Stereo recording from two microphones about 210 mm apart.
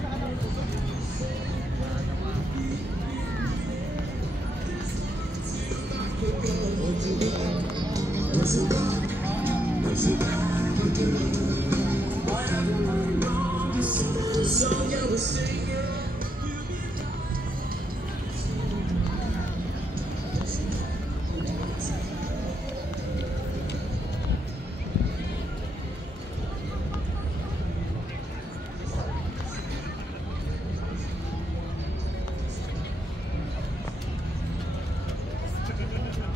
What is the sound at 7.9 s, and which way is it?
Music, 15° right (ahead or behind).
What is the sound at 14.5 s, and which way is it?
Music, 35° right (ahead or behind).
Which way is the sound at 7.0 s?
35° right (ahead or behind).